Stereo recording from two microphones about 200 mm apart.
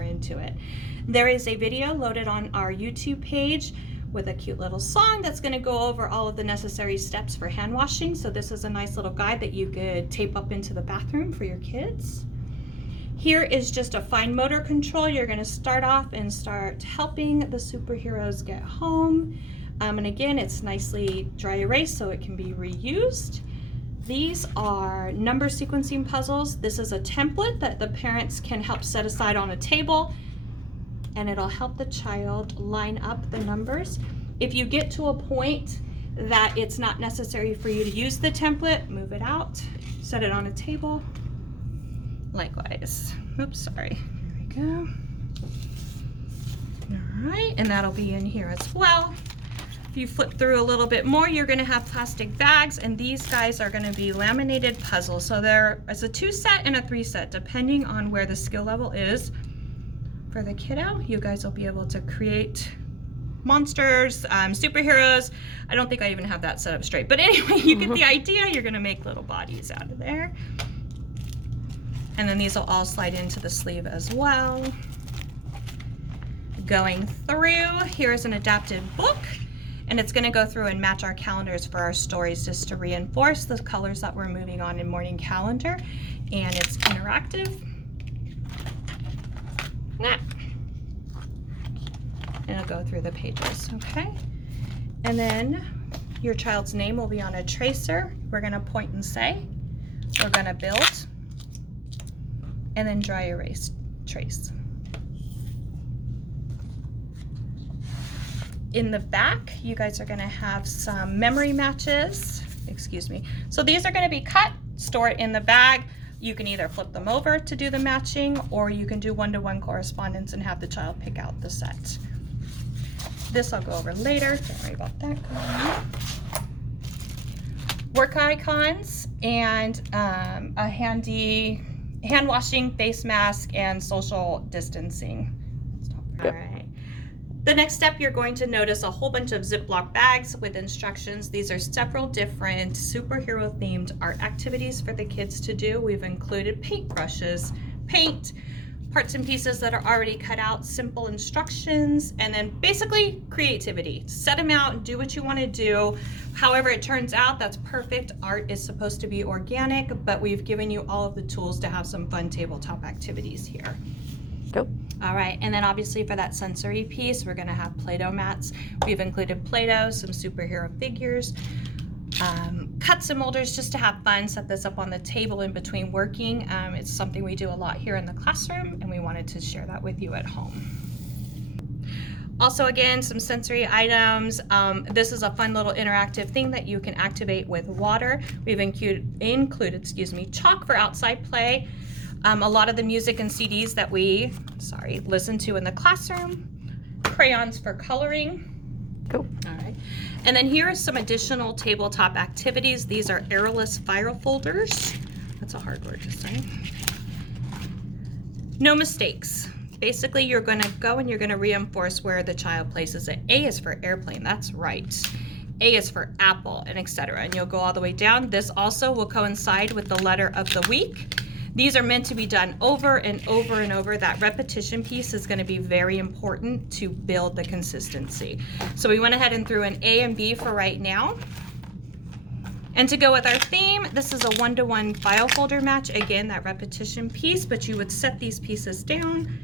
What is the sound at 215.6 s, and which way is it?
A woman's voice, 50° right (ahead or behind).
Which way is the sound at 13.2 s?
35° right (ahead or behind).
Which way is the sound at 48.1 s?
55° right (ahead or behind).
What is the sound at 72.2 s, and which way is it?
A woman's voice, 50° right (ahead or behind).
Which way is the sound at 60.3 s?
50° right (ahead or behind).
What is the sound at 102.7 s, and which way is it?
A woman's voice, 55° right (ahead or behind).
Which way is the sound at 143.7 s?
50° right (ahead or behind).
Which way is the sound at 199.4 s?
50° right (ahead or behind).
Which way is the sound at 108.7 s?
50° right (ahead or behind).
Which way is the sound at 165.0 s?
50° right (ahead or behind).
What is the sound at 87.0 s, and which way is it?
A woman's voice, 45° right (ahead or behind).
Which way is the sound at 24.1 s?
25° right (ahead or behind).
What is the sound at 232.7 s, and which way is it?
A woman's voice, 50° right (ahead or behind).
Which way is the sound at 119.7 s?
55° right (ahead or behind).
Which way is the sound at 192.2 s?
50° right (ahead or behind).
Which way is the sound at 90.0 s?
45° right (ahead or behind).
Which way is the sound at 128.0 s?
50° right (ahead or behind).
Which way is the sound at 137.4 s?
45° right (ahead or behind).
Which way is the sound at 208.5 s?
50° right (ahead or behind).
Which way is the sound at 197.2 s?
50° right (ahead or behind).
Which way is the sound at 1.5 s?
35° right (ahead or behind).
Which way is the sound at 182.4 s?
50° right (ahead or behind).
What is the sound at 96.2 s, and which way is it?
A woman's voice, 45° right (ahead or behind).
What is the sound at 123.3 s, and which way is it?
A woman's voice, 50° right (ahead or behind).